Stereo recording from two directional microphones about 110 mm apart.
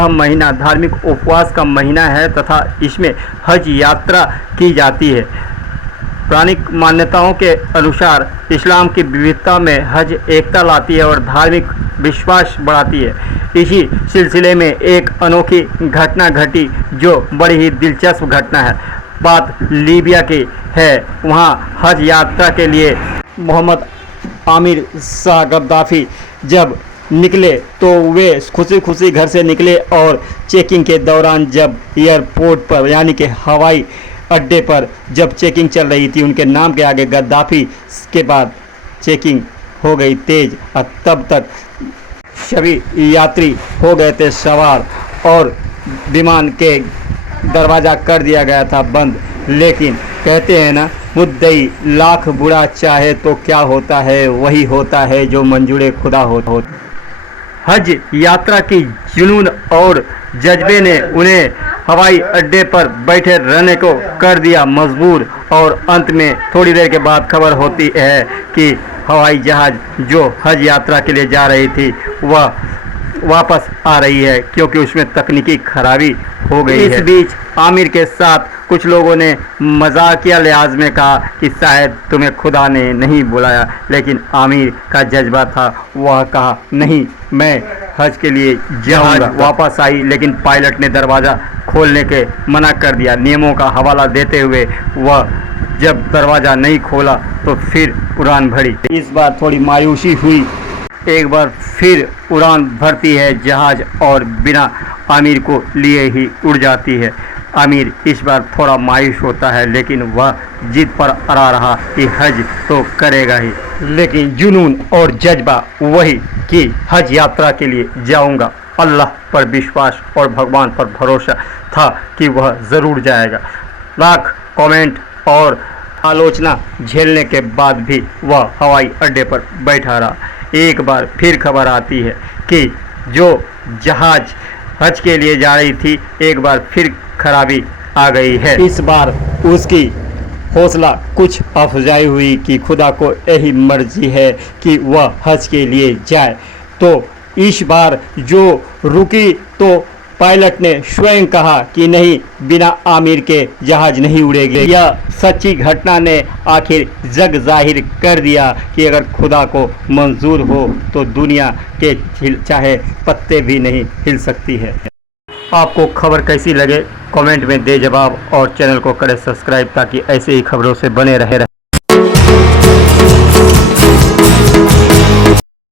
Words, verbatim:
महीना धार्मिक उपवास का महीना है तथा इसमें हज यात्रा की जाती है। पौराणिक मान्यताओं के अनुसार इस्लाम की विविधता में हज एकता लाती है और धार्मिक विश्वास बढ़ाती है। इसी सिलसिले में एक अनोखी घटना घटी जो बड़ी ही दिलचस्प घटना है। बात लीबिया की है। वहाँ हज यात्रा के लिए मोहम्मद आमिर शाह गद्दाफी जब निकले तो वे खुशी खुशी घर से निकले और चेकिंग के दौरान जब एयरपोर्ट पर यानी कि हवाई अड्डे पर जब चेकिंग चल रही थी, उनके नाम के आगे गद्दाफी के बाद चेकिंग हो गई तेज और तब तक सभी यात्री हो गए थे सवार और विमान के दरवाज़ा कर दिया गया था बंद। लेकिन कहते हैं ना, मुद्दई लाख बुरा चाहे तो क्या होता है, वही होता है जो मंजूर खुदा हो। हज यात्रा की जुनून और जज्बे ने उन्हें हवाई अड्डे पर बैठे रहने को कर दिया मजबूर और अंत में थोड़ी देर के बाद खबर होती है कि हवाई जहाज़ जो हज यात्रा के लिए जा रही थी वह वापस आ रही है क्योंकि उसमें तकनीकी खराबी हो गई है। इस बीच आमिर के साथ कुछ लोगों ने मजाकिया लिहाज में कहा कि शायद तुम्हें खुदा ने नहीं बुलाया, लेकिन आमिर का जज्बा था, वह कहा नहीं मैं हज के लिए जहाज वापस आई, लेकिन पायलट ने दरवाज़ा खोलने के मना कर दिया। नियमों का हवाला देते हुए वह जब दरवाज़ा नहीं खोला तो फिर उड़ान भरी। इस बार थोड़ी मायूसी हुई। एक बार फिर उड़ान भरती है जहाज़ और बिना आमिर को लिए ही उड़ जाती है। आमिर इस बार थोड़ा मायूस होता है लेकिन वह जिद पर अड़ा रहा कि हज तो करेगा ही। लेकिन जुनून और जज्बा वही कि हज यात्रा के लिए जाऊंगा। अल्लाह पर विश्वास और भगवान पर भरोसा था कि वह ज़रूर जाएगा। लाख कमेंट और आलोचना झेलने के बाद भी वह हवाई अड्डे पर बैठा रहा। एक बार फिर खबर आती है कि जो जहाज़ हज के लिए जा रही थी एक बार फिर खराबी आ गई है। इस बार उसकी हौसला कुछ अफजाई हुई कि खुदा को यही मर्जी है कि वह हज के लिए जाए। तो इस बार जो रुकी तो पायलट ने स्वयं कहा कि नहीं, बिना आमिर के जहाज नहीं उड़ेगी। यह सच्ची घटना ने आखिर जग जाहिर कर दिया कि अगर खुदा को मंजूर हो तो दुनिया के चाहे पत्ते भी नहीं हिल सकती है। आपको खबर कैसी लगे कमेंट में दे जवाब और चैनल को करें सब्सक्राइब ताकि ऐसे ही खबरों से बने रहे।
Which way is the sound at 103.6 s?
60° left (ahead or behind).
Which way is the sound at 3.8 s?
50° left (ahead or behind).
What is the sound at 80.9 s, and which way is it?
A man's voice, 40° left (ahead or behind).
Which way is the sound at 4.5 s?
25° left (ahead or behind).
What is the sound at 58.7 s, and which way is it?
A man's voice, 25° left (ahead or behind).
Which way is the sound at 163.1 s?
50° left (ahead or behind).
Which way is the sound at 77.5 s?
40° left (ahead or behind).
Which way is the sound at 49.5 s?
50° left (ahead or behind).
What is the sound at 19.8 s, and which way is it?
Speech, 25° left (ahead or behind).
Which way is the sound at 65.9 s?
30° left (ahead or behind).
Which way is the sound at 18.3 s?
45° left (ahead or behind).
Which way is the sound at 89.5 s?
35° left (ahead or behind).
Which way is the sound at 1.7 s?
25° left (ahead or behind).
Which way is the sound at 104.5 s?
45° left (ahead or behind).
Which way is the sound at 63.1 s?
20° left (ahead or behind).